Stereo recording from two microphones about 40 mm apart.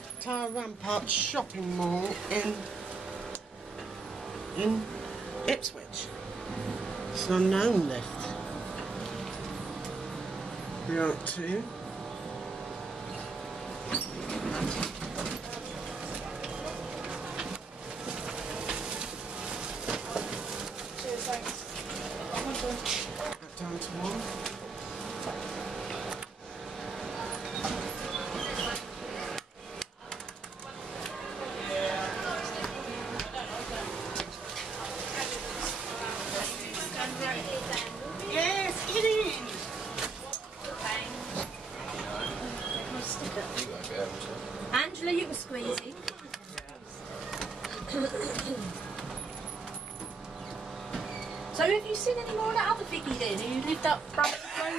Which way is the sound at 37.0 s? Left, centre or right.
Centre.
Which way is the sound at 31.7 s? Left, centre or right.
Centre.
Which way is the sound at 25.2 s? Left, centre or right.
Centre.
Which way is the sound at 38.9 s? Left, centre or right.
Centre.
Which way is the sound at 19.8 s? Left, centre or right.
Centre.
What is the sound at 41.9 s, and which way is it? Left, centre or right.
Train, centre.